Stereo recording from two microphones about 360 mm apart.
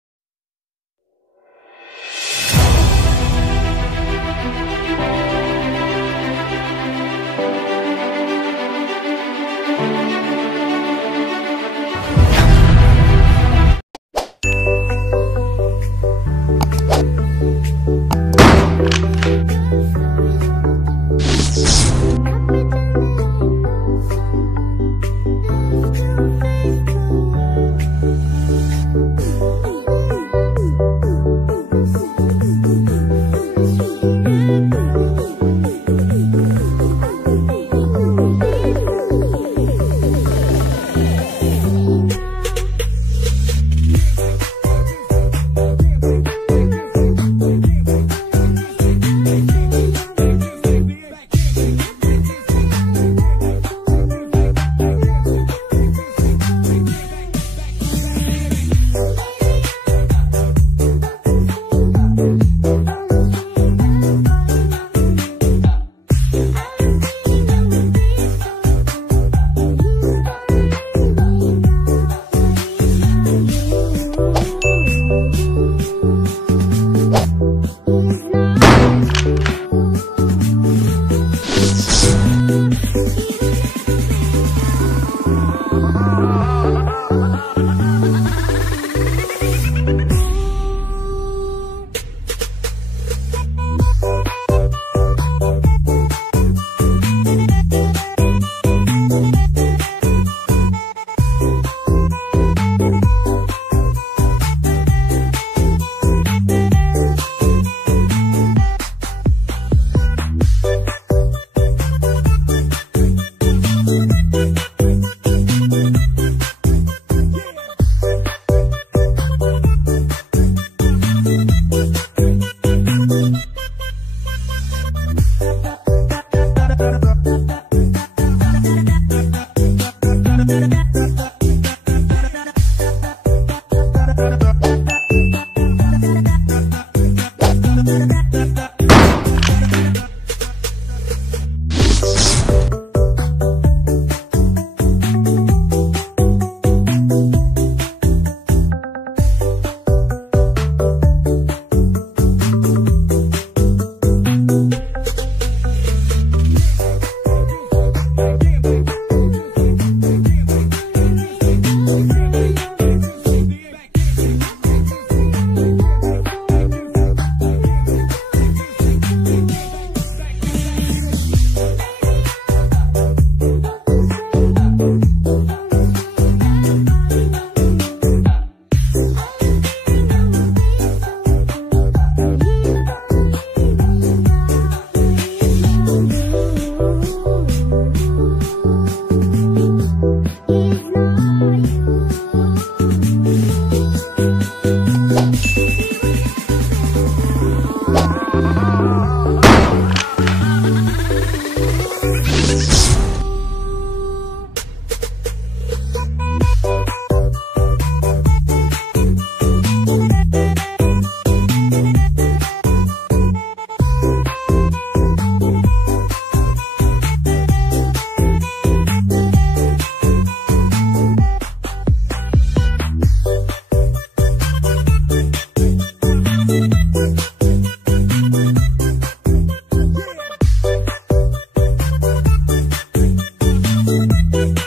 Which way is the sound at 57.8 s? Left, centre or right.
Centre.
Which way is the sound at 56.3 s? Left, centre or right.
Left.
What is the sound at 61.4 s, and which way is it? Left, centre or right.
Music, centre.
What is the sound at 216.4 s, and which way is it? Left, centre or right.
Music, left.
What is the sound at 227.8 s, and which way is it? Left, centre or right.
Music, right.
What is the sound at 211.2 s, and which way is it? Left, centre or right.
Music, centre.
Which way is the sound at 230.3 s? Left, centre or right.
Centre.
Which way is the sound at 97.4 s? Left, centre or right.
Centre.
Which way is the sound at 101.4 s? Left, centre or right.
Centre.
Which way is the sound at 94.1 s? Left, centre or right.
Centre.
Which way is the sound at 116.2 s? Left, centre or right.
Right.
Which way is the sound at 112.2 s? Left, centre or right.
Left.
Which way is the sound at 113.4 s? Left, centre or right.
Centre.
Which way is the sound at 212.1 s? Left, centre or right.
Right.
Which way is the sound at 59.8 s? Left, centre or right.
Right.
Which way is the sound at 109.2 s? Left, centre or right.
Centre.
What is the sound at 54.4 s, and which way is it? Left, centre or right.
Music, centre.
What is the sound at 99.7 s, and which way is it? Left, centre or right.
Music, right.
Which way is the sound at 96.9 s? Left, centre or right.
Left.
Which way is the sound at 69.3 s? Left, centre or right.
Centre.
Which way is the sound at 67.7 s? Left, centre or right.
Right.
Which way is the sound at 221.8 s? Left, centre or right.
Centre.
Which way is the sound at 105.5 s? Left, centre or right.
Centre.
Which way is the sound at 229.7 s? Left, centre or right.
Centre.